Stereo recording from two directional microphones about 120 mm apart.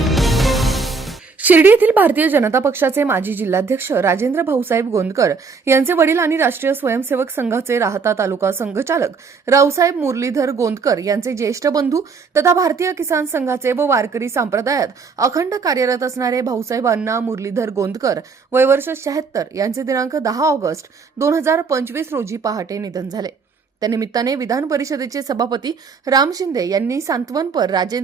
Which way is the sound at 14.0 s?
20° right (ahead or behind).